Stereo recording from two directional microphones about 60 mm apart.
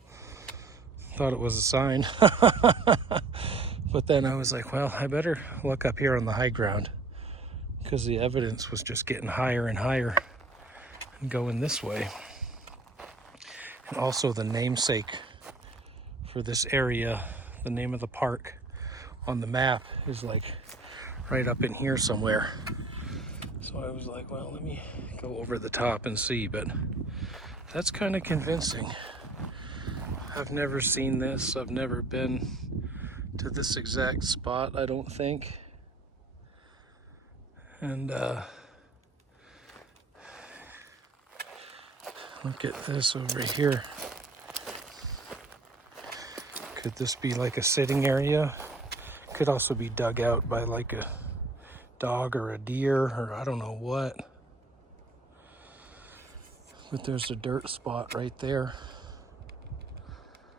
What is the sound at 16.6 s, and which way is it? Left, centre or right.
Speech, right.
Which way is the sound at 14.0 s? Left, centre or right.
Right.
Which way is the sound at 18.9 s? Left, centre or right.
Right.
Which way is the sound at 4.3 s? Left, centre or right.
Right.